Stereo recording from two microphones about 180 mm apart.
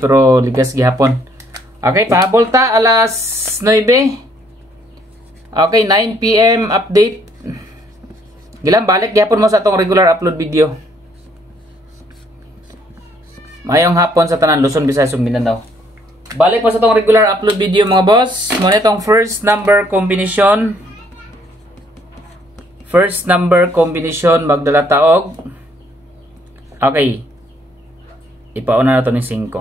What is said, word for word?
Pero ligas gihapon. Okay, pahabol ta alas nine. Okay, nine p m update. Gilang balik gihapon mo sa atong regular upload video. Mayong hapon sa tanan Luzon, Visayas ug Mindanao. Balik po sa atong regular upload video mga boss. Muna itong first number combination. First number combination magdala taog. Okay. Ipauna na to ni five.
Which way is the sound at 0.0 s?
15° right (ahead or behind).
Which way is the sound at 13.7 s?
15° right (ahead or behind).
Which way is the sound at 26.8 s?
10° right (ahead or behind).